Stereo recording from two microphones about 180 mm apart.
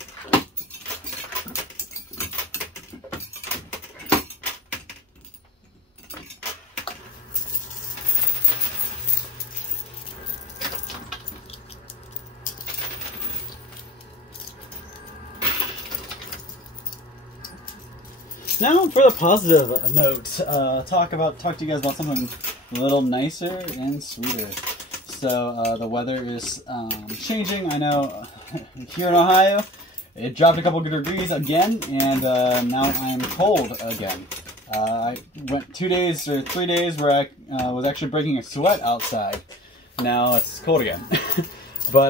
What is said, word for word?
Now for the positive note, uh, talk about talk to you guys about something a little nicer and sweeter. So uh, the weather is um, changing. I know here in Ohio, it dropped a couple of degrees again, and uh, now I'm cold again. Uh, I went two days or three days where I uh, was actually breaking a sweat outside. Now it's cold again. But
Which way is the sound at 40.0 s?
65° left (ahead or behind).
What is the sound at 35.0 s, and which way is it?
Speech, 25° left (ahead or behind).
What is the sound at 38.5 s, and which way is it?
Speech, 20° left (ahead or behind).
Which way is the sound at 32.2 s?
35° left (ahead or behind).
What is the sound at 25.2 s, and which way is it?
Speech, 25° left (ahead or behind).